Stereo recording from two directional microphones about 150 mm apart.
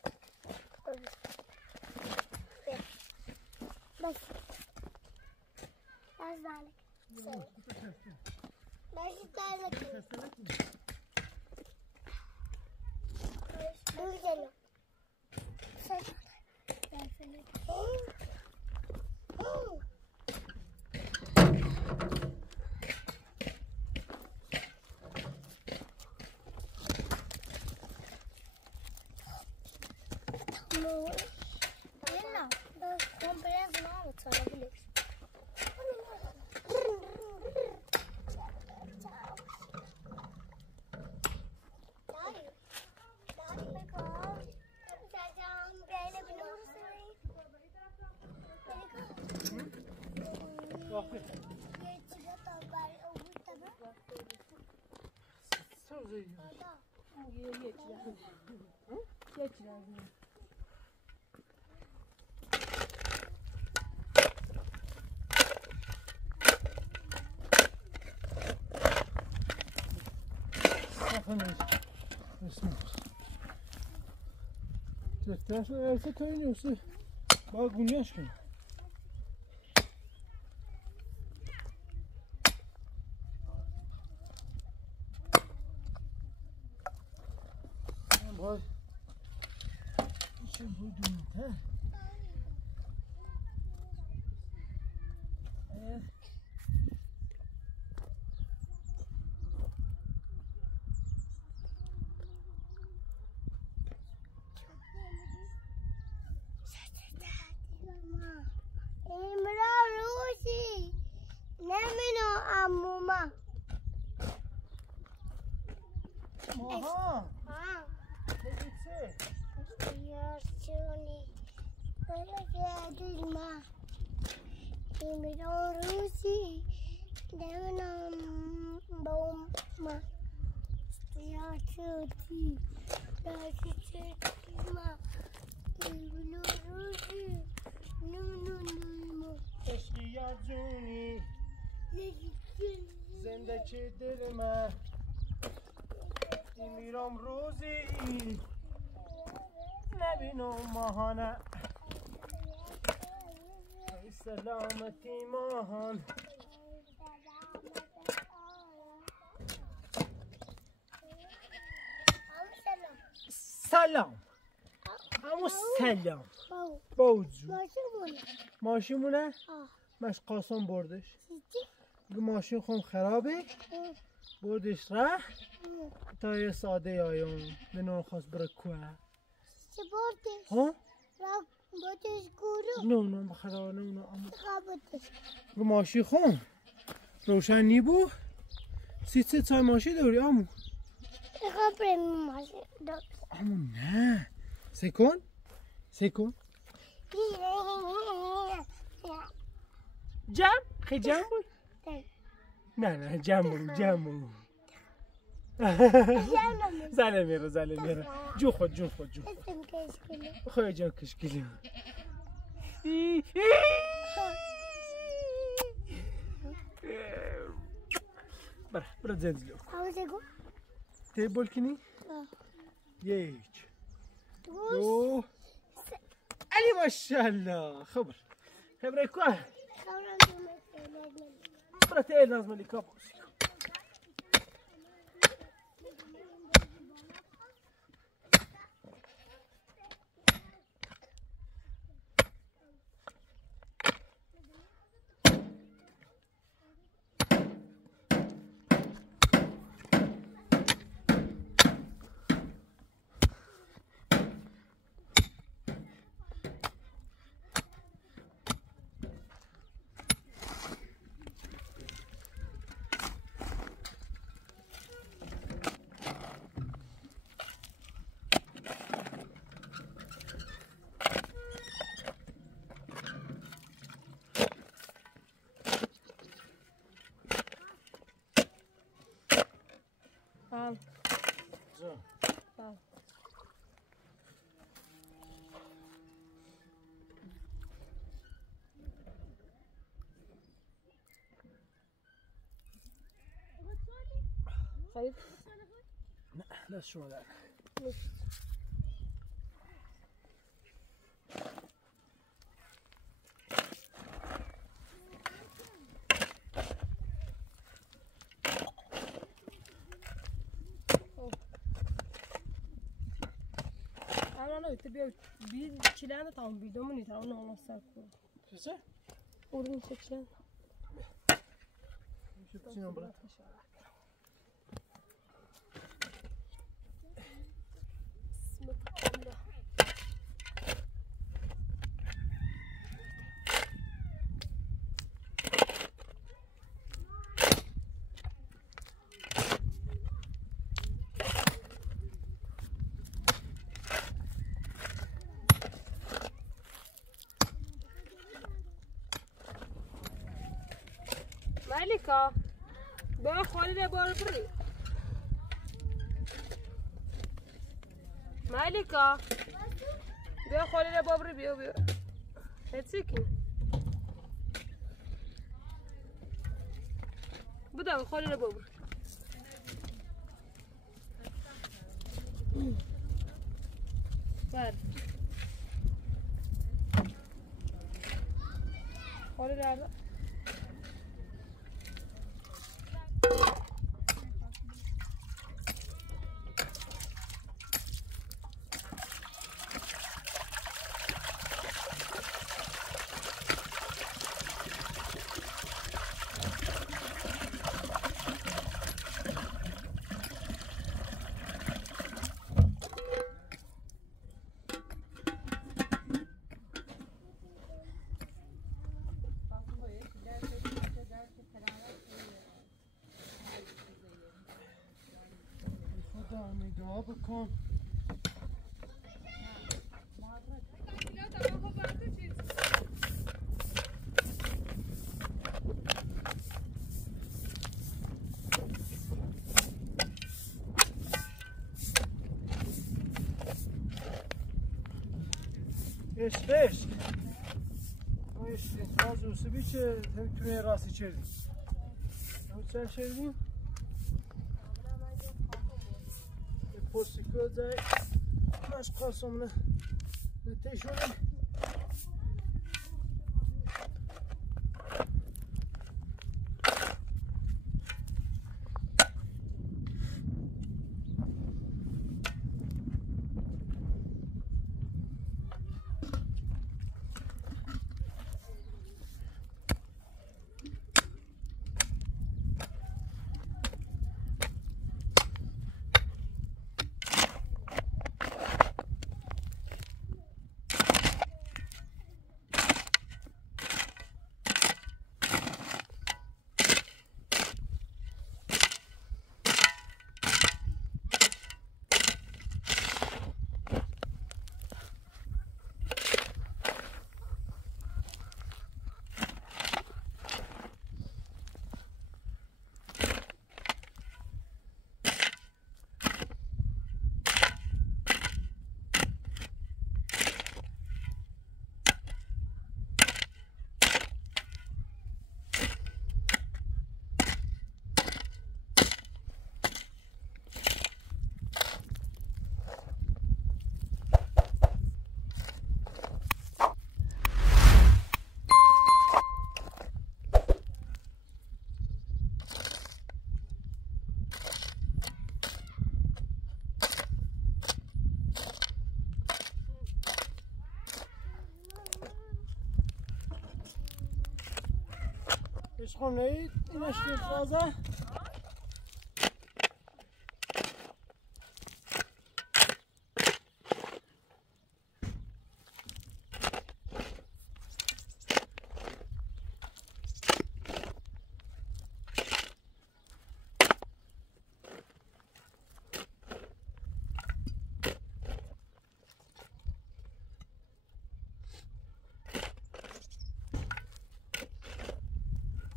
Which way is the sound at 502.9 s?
10° right (ahead or behind).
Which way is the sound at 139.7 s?
40° right (ahead or behind).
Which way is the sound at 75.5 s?
30° right (ahead or behind).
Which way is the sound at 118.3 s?
15° right (ahead or behind).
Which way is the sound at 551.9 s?
15° left (ahead or behind).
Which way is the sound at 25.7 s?
90° left.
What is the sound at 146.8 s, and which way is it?
Speech, 10° left (ahead or behind).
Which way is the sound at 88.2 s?
30° right (ahead or behind).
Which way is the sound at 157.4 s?
20° left (ahead or behind).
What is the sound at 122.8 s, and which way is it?
A child's voice, 15° left (ahead or behind).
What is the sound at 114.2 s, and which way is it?
Wild animals, 20° right (ahead or behind).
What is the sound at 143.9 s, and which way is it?
Speech, 50° right (ahead or behind).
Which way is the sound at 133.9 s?
5° right (ahead or behind).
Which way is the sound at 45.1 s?
35° right (ahead or behind).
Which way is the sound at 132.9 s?
20° right (ahead or behind).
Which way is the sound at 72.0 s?
35° right (ahead or behind).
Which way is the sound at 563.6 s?
10° right (ahead or behind).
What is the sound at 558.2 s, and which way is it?
Crunch, centre (ahead or behind).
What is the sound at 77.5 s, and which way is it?
Speech, 50° right (ahead or behind).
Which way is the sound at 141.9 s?
85° left.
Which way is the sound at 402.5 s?
40° right (ahead or behind).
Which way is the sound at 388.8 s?
15° right (ahead or behind).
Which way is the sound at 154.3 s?
15° left (ahead or behind).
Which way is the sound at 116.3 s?
15° right (ahead or behind).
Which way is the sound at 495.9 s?
5° left (ahead or behind).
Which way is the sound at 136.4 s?
35° right (ahead or behind).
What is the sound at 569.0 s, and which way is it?
Pig, 20° left (ahead or behind).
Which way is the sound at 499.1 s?
15° right (ahead or behind).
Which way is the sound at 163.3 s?
Centre (ahead or behind).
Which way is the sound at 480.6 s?
10° right (ahead or behind).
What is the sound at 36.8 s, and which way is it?
Cat, 15° right (ahead or behind).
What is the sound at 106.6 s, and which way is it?
Music, 5° right (ahead or behind).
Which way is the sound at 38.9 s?
20° right (ahead or behind).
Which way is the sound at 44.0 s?
25° right (ahead or behind).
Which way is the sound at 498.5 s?
10° left (ahead or behind).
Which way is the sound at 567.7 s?
10° right (ahead or behind).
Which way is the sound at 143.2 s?
80° right.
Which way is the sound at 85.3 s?
25° left (ahead or behind).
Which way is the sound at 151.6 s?
10° left (ahead or behind).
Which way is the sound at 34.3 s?
75° left (ahead or behind).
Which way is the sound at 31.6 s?
90° left.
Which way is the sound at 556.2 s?
10° left (ahead or behind).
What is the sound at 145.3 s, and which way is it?
Horse, 10° right (ahead or behind).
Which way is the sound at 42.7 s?
10° left (ahead or behind).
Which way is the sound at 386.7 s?
20° right (ahead or behind).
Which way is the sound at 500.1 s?
10° left (ahead or behind).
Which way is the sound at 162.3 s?
90° right.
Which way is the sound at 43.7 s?
10° right (ahead or behind).